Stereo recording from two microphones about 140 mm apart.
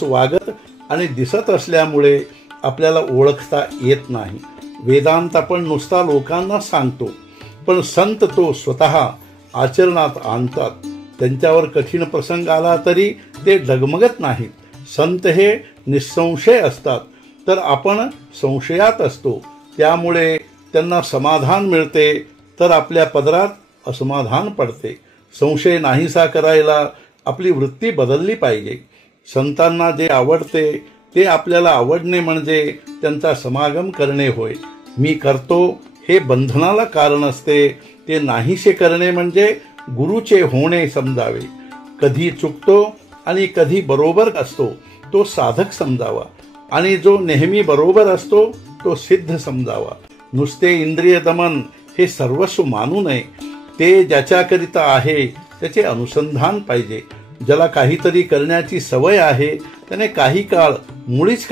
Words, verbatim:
स्वागत आणि दिसत असल्यामुळे आपल्याला ओळखता येत नाही. वेदांत आपण नुसता लोकांना सांगतो, पण संत तो स्वतः आचरणात आणतात. त्यांच्यावर कठीण प्रसंग आला तरी ते डगमगत नाहीत. संत हे निसंशय असतात, तर आपण संशयात असतो. त्यामुळे त्यांना समाधान मिळते, तर आपल्या पदरात असमाधान पडते. संशय नाहीसा करायला आपली वृत्ती बदलली पाहिजे. संतांना जे आवडते ते आपल्याला आवडणे म्हणजे त्यांचा समागम करणे होय. मी करतो हे बंधनाला कारण असते, ते नाहीसे करणे म्हणजे गुरुचे होणे समजावे. कधी चुकतो आणि कधी बरोबर असतो तो साधक समजावा, आणि जो नेहमी बरोबर असतो तो सिद्ध समजावा. नुसते इंद्रिय दमन हे सर्वस्व मानू नये. ते ज्याच्याकरिता आहे त्याचे अनुसंधान पाहिजे. ज्याला काहीतरी करण्याची सवय आहे त्याने काही काळ मुळीच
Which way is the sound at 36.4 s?
55° left (ahead or behind).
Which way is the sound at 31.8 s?
50° left (ahead or behind).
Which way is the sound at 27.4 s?
45° left (ahead or behind).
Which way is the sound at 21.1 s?
45° left (ahead or behind).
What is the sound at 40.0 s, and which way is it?
Speech, centre (ahead or behind).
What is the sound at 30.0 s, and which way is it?
Speech, 45° left (ahead or behind).